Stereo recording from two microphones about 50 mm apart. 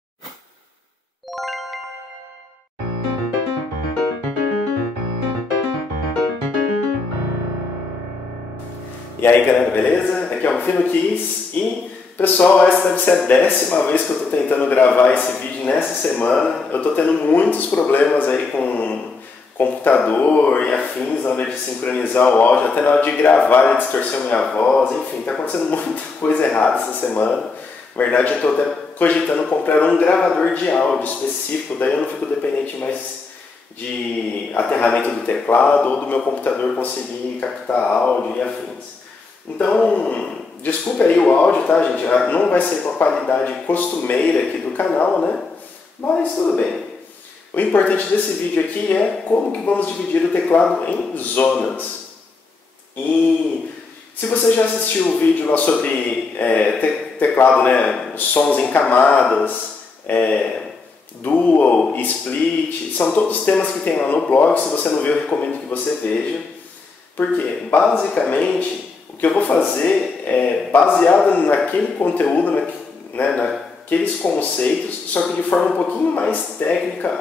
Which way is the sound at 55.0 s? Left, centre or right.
Left.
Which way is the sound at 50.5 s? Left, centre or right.
Left.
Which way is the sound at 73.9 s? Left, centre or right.
Left.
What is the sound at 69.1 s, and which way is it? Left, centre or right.
Speech, left.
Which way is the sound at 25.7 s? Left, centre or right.
Left.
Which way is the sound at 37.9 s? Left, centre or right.
Centre.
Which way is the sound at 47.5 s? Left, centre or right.
Left.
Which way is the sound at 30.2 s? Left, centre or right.
Centre.